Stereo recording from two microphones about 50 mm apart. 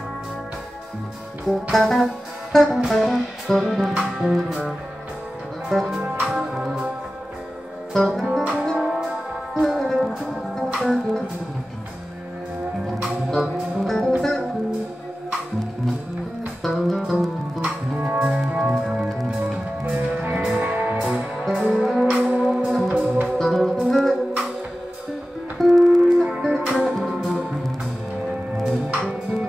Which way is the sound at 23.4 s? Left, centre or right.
Centre.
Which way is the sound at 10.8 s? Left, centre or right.
Centre.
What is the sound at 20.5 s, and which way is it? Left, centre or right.
Music, right.